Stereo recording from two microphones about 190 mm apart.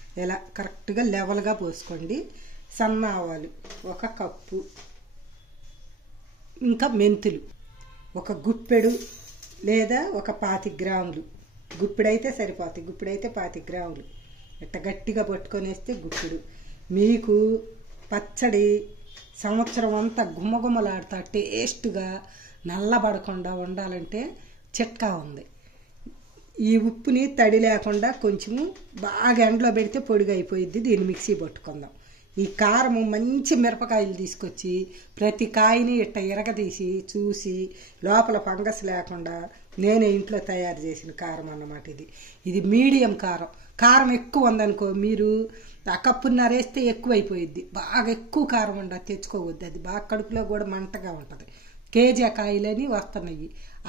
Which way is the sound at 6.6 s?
45° right (ahead or behind).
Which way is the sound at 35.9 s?
50° right (ahead or behind).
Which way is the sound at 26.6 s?
55° right (ahead or behind).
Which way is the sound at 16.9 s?
45° right (ahead or behind).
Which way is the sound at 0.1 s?
50° right (ahead or behind).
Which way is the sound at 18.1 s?
50° right (ahead or behind).